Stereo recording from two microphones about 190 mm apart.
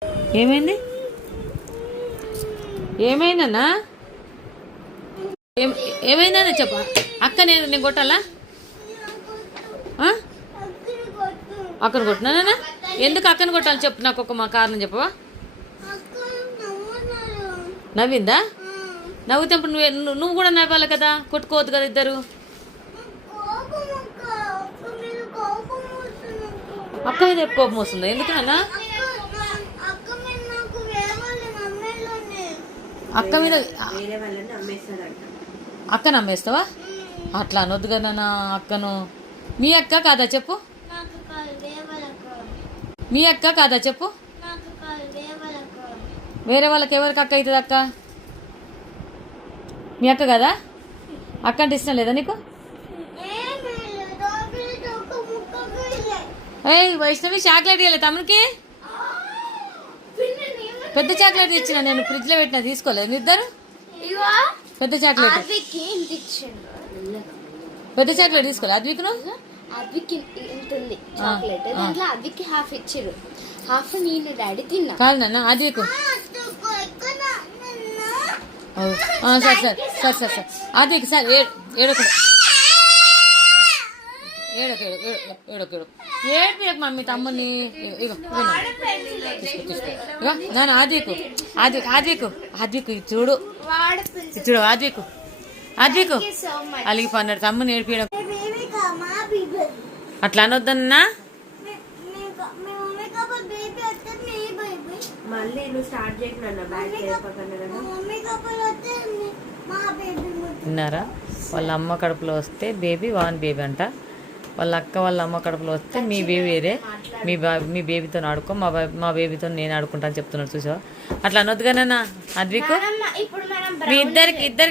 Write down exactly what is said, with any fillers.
ఏమైంది ఏమైందన్నా ఏమైందన్నా చెప్ప అక్క నేను నేను కొట్టాలా అక్కను కొట్టినానా ఎందుకు అక్కను కొట్టాలి చెప్పు నాకు ఒక మా కారణం చెప్పవా నవ్విందా నవ్వుతే నువ్వు నువ్వు కూడా నవ్వాలి కదా కొట్టుకోవద్దు కదా ఇద్దరు అక్క మీద కోపం వస్తుందా ఎందుకన్నా అక్క మీద అక్కను అమ్మేస్తావా అట్లా అనొద్దు కదా నా అక్కను మీ అక్క కాదా చెప్పు మీ అక్క కాదా చెప్పు వేరే వాళ్ళకి ఎవరికి అక్క అవుతుంది అక్క మీ అక్క కదా అక్క అంటే ఇష్టం లేదా నీకు ఏయ్ వైష్ణవి చాక్లెట్ ఇవ్వలే తమ్మునికి పెద్ద చాక్లెట్ ఇచ్చిన నేను ఫ్రిడ్జ్ లో పెట్టినా తీసుకోలేదు ఇద్దరు పెద్ద చాక్లెట్ పెద్ద చాక్లెట్ తీసుకోలే అద్విక్ నువ్వు కాదు నాన్న అద్విక్ సరే సరే సరే సరే సరే అద్విక్ సార్ ఏడొక ఏడొక ఏడొక ఏడొక ఏడు మమ్మీ తమ్ముని ఇగో నాన్న ఆద్వికు ఆద్విక్ ఆద్వికు ఆద్వికు చూడు చూడు ఆద్వికు ఆద్వికు అలిగి పన్నాడు తమ్ముని ఏడిపించడం అట్లా అనొద్దన్నా విన్నారా వాళ్ళ అమ్మ కడుపులో వస్తే బేబీ వాన్ బేబీ అంట వాళ్ళ అక్క వాళ్ళ అమ్మ కడుపులో వస్తే మీ బేబీ వేరే మీ బా మీ బేబీతో ఆడుకో మా మా బేబీతో నేను ఆడుకుంటా అని చెప్తున్నాడు చూసావా అట్లా అనొద్దుగానన్నా అద్వికు మీ ఇద్దరికి ఇద్దరికి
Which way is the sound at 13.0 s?
30° left (ahead or behind).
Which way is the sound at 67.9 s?
20° left (ahead or behind).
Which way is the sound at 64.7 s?
20° left (ahead or behind).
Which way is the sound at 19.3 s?
30° left (ahead or behind).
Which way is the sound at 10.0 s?
30° left (ahead or behind).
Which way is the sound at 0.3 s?
35° left (ahead or behind).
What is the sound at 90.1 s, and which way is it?
Speech, 20° left (ahead or behind).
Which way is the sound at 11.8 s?
Centre (ahead or behind).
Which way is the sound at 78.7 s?
20° left (ahead or behind).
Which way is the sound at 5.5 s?
30° left (ahead or behind).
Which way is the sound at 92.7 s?
30° left (ahead or behind).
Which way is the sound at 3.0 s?
Centre (ahead or behind).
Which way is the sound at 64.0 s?
10° left (ahead or behind).